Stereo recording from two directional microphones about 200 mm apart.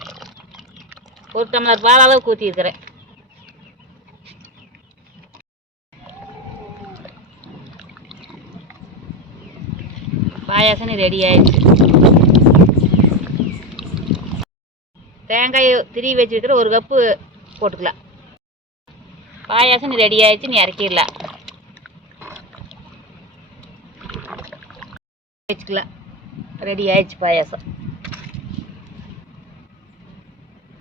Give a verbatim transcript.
ஒரு டம்ளர் பால் அளவுக்கு ஊற்றிருக்கிறேன். பாயாசம் ரெடி ஆயிடுச்சு. தேங்காய் திரி வச்சுருக்கிற ஒரு கப்பு போட்டுக்கலாம். பாயாசம் ரெடி ஆயிடுச்சு. நீ இறக்கிடலாம். வச்சுக்கலாம். ரெடி ஆயிடுச்சு பாயாசம்.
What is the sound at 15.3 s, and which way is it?
A man's voice, 40° right (ahead or behind).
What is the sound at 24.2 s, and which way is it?
Rowboat, 10° right (ahead or behind).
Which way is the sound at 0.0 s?
Centre (ahead or behind).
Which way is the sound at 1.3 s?
35° right (ahead or behind).